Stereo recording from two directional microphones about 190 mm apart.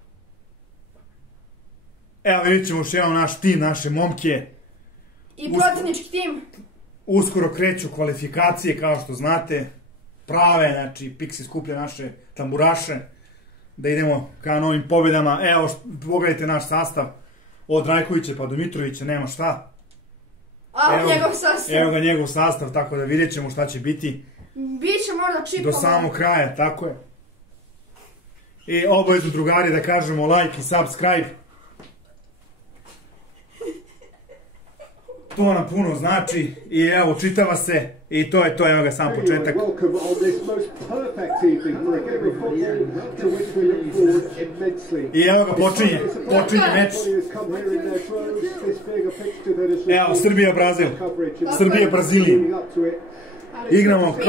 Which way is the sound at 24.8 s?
65° right (ahead or behind).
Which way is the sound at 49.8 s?
50° left (ahead or behind).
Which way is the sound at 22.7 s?
60° left (ahead or behind).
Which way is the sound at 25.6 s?
55° left (ahead or behind).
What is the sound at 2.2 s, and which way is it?
Speech, 45° left (ahead or behind).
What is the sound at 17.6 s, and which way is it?
Speech, 35° left (ahead or behind).